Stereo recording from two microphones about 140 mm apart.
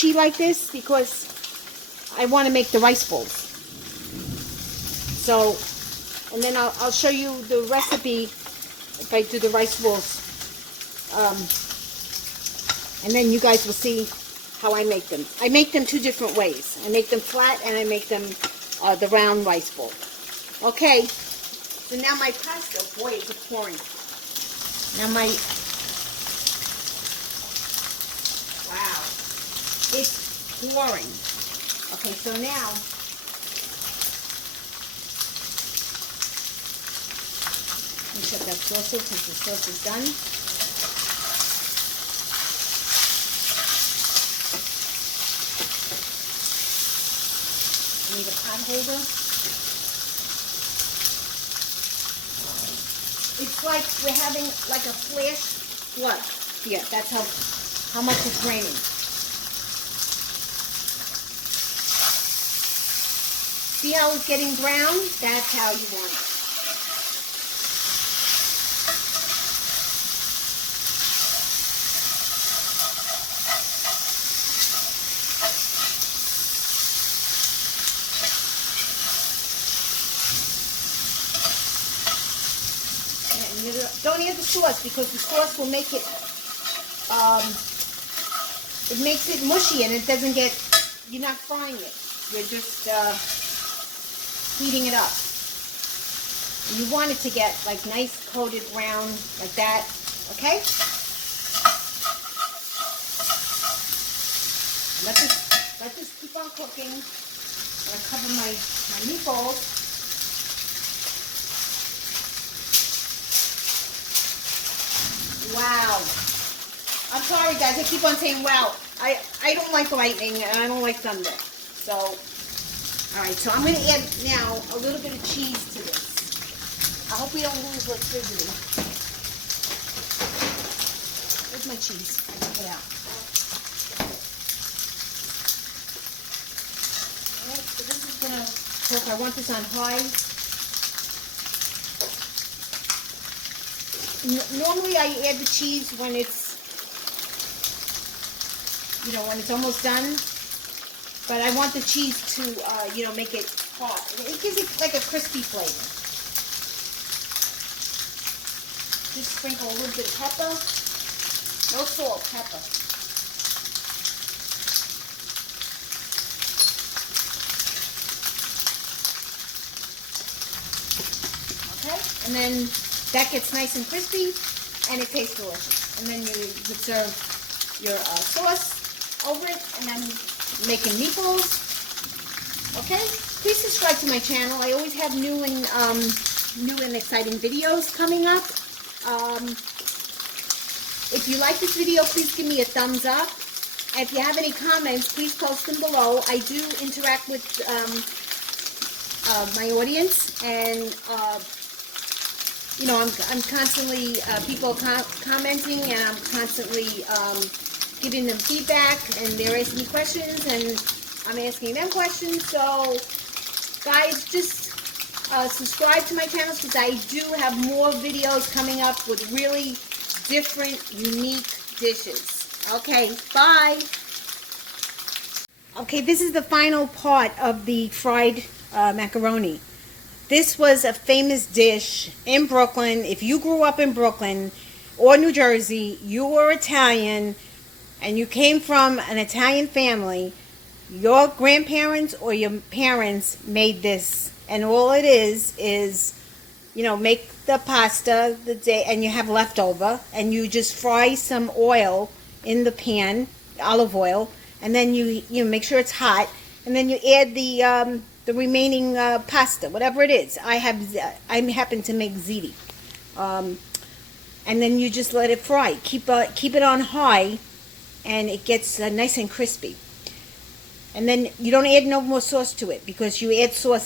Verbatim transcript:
like this because I want to make the rice bowls. So, and then I'll, I'll show you the recipe if I do the rice bowls. Um, and then you guys will see how I make them. I make them two different ways. I make them flat and I make them uh, the round rice bowl. Okay, so now my pasta, boy, it's pouring. Now my, wow, it's pouring. Okay, so now, let me shut that sauce off since the sauce is done. I need a pot holder. It's like we're having like a flash flood here. That's how how much it's raining. See how it's getting brown? That's how you want it. Don't add the sauce because the sauce will make it, um, it makes it mushy and it doesn't get, you're not frying it. You're just uh, heating it up. And you want it to get like nice coated brown like that, okay? Let this, let this keep on cooking. I'm going to cover my, my meatballs. Wow. I'm sorry, guys. I keep on saying wow. I, I don't like lightning and I don't like thunder. So, all right. So I'm going to add now a little bit of cheese to this. I hope we don't lose electricity. Where's my cheese? Check it out. All right. So this is going to cook. I want this on high. Normally I add the cheese when it's, you know, when it's almost done, but I want the cheese to, uh, you know, make it hot. It gives it like a crispy flavor. Just sprinkle a little bit of pepper, no salt, pepper. Okay, and then that gets nice and crispy, and it tastes delicious. And then you would serve your uh, sauce over it, and then making meatballs. Okay? Please subscribe to my channel. I always have new and um, new and exciting videos coming up. Um, if you like this video, please give me a thumbs up. And if you have any comments, please post them below. I do interact with um, uh, my audience, and uh, you know, I'm, I'm constantly, uh, people are commenting, and I'm constantly um, giving them feedback, and they're asking me questions, and I'm asking them questions. So, guys, just uh, subscribe to my channel, because I do have more videos coming up with really different, unique dishes. Okay, bye! Okay, this is the final part of the fried uh, macaroni. This was a famous dish in Brooklyn. If you grew up in Brooklyn or New Jersey, you were Italian, and you came from an Italian family, your grandparents or your parents made this. And all it is, is, you know, make the pasta the day, and you have leftover, and you just fry some oil in the pan, olive oil, and then you, you know, make sure it's hot, and then you add the... Um, the remaining uh, pasta, whatever it is. I have, I happen to make ziti, um, and then you just let it fry. Keep uh, keep it on high, and it gets uh, nice and crispy. And then you don't add no more sauce to it, because you add sauce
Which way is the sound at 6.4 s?
45° right (ahead or behind).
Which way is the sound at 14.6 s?
55° right (ahead or behind).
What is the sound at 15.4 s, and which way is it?
Speech, 70° right (ahead or behind).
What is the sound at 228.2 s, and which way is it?
A woman's voice, 5° right (ahead or behind).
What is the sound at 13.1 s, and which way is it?
Speech, 70° right (ahead or behind).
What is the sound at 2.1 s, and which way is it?
Speech, 45° right (ahead or behind).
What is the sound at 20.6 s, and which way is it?
Speech, 80° right.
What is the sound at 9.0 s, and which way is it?
Speech, 60° right (ahead or behind).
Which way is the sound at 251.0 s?
Centre (ahead or behind).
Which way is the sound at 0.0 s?
75° right (ahead or behind).